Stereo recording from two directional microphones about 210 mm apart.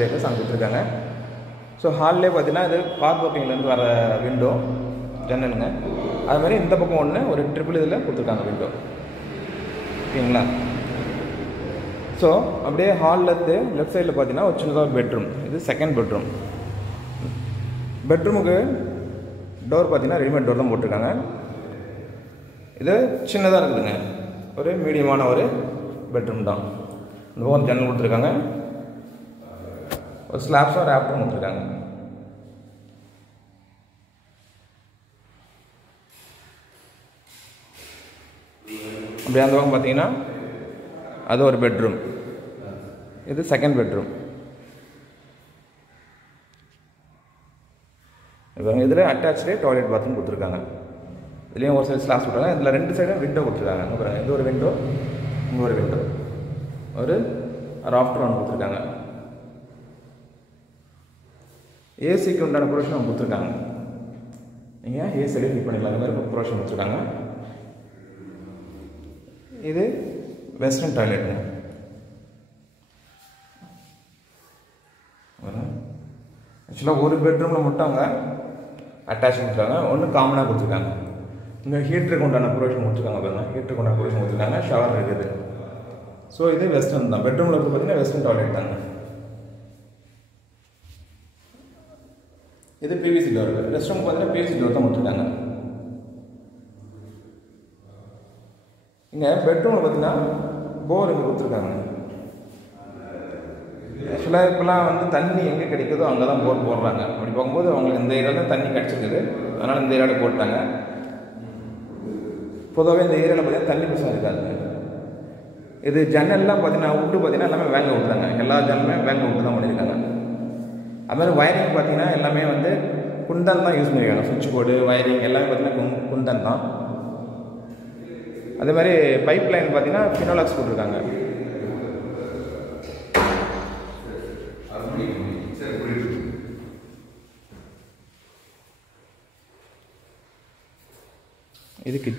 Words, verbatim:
அங்கே கொடுத்துருக்காங்க. ஸோ ஹால்லே பார்த்தீங்கன்னா இது கார் பார்க்கிங்லேருந்து வர விண்டோ ஜன்னலுங்க. அது மாதிரி இந்த பக்கம் ஒன்று ஒரு ட்ரிபிள் இதில் கொடுத்துருக்காங்க விண்டோ. ஓகேங்களா? ஸோ அப்படியே ஹால்லேருந்து லெஃப்ட் சைடில் பார்த்தீங்கன்னா ஒரு சின்னதாக ஒரு பெட்ரூம். இது செகண்ட் பெட்ரூம். பெட்ரூமுக்கு டோர் பார்த்தீங்கன்னா ரெடிமேட் டோர் தான் போட்டிருக்காங்க. இது சின்னதாக இருக்குதுங்க, ஒரு மீடியமான ஒரு பெட்ரூம் தான். இந்த பக்கம் ஜன்னல் கொடுத்துருக்காங்க, ஒரு ஸ்லாப்ஸாக ஒரு ஆப்டும் கொடுத்துருக்காங்க. அப்படியே அந்த பக்கம் பார்த்தீங்கன்னா அது ஒரு பெட்ரூம். இது செகண்ட் பெட்ரூம். இப்போ இதில் அட்டாச்டே டாய்லெட் பாத்ரூம் கொடுத்துருக்காங்க. இதுலேயும் ஒரு சைடு ஸ்லாப்ஸ் கொடுத்துருக்காங்க. இதில் ரெண்டு சைடும் விண்டோ கொடுத்துருக்காங்க. அப்புறம் இது ஒரு விண்டோ, இங்கே ஒரு விண்டோ, ஒரு ராஃப்டர் ஒன்று கொடுத்துருக்காங்க. ஏசிக்கு உண்டான ப்ரொவிஷன் அவங்க கொடுத்துருக்காங்க. நீங்கள் ஏசி ஃபிட் பண்ணிக்கலாம், அந்த மாதிரி ப்ரொவிஷன் கொடுத்துருக்காங்க. இது வெஸ்டர்ன் டாய்லெட்டுங்க. ஆக்சுவலாக ஒரு பெட்ரூமில் மட்டும் அவங்க அட்டாச் கொடுத்துருக்காங்க, ஒன்று காமனாக கொடுத்துருக்காங்க. இங்கே ஹீட்டருக்கு உண்டான ப்ரொவிஷன் கொடுத்துருக்காங்க. பாருங்கள், ஹீட்டருக்கு உண்டான ப்ரொவிஷன் கொடுத்துருக்காங்க. ஷவர் இருக்குது. ஸோ இது வெஸ்டர்ன் தான். பெட்ரூமில் இருக்குது பார்த்தீங்கன்னா வெஸ்டர்ன் டாய்லெட் தாங்க. இது பிவிசி டோர். ரெஸ்ட் ரூம் பார்த்தீங்கன்னா பிவிசி டோர் தான் கொடுத்துருக்காங்க. இங்கே பெட்ரூமில் பார்த்தீங்கன்னா போர் இங்கே கொடுத்துருக்காங்க. ஆக்சுவலாக இப்போலாம் வந்து தண்ணி எங்கே கிடைக்குதோ அங்கே தான் போர் போடுறாங்க. அப்படி போகும்போது அவங்களுக்கு இந்த ஏரியாவில் தண்ணி கிடச்சிருக்குது, அதனால் இந்த ஏரியாவில் போட்டாங்க. பொதுவாகவே இந்த ஏரியாவில் பார்த்தீங்கன்னா தண்ணி பிரச்சனை இருக்காது. இது ஜன்னல்லாம் பார்த்தீங்கன்னா விட்டு பார்த்தீங்கன்னா எல்லாமே வேங்க விட்டுறாங்க. எல்லா ஜன்னலுமே வேங்க விட்டு தான் பண்ணியிருக்காங்க. அதுமாதிரி வயரிங் பார்த்தீங்கன்னா எல்லாமே வந்து குந்தன் தான் யூஸ் பண்ணியிருக்காங்க. சுவிட்ச் போர்டு, வயரிங் எல்லாமே பார்த்தீங்கன்னா குந்தன் தான். அதே மாதிரி பைப் லைன் பார்த்தீங்கன்னா ஃபினோலாக்ஸ் போட்டிருக்காங்க. இது கிச்சன்.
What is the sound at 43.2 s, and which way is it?
A man's voice, 10° left (ahead or behind).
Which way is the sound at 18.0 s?
15° left (ahead or behind).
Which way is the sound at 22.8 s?
Centre (ahead or behind).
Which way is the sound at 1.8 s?
10° left (ahead or behind).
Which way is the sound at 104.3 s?
Centre (ahead or behind).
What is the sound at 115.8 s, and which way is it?
A man's voice, 10° left (ahead or behind).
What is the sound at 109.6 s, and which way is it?
A man's voice, centre (ahead or behind).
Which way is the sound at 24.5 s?
Centre (ahead or behind).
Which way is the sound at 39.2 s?
5° left (ahead or behind).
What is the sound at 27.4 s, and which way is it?
A man's voice, 5° left (ahead or behind).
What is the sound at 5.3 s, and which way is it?
A man's voice, centre (ahead or behind).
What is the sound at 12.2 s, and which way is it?
A man's voice, 15° left (ahead or behind).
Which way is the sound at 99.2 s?
20° left (ahead or behind).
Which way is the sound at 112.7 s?
10° left (ahead or behind).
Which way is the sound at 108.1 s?
Centre (ahead or behind).